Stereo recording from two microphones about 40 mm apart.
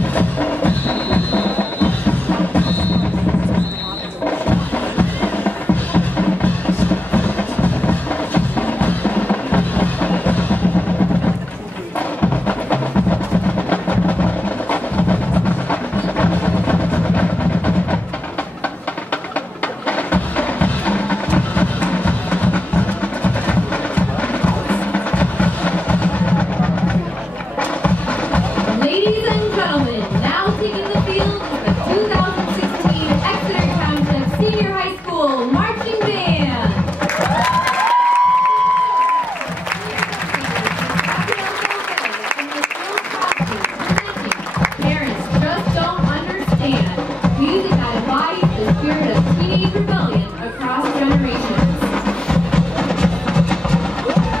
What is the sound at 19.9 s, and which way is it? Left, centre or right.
Music, left.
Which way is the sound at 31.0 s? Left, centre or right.
Left.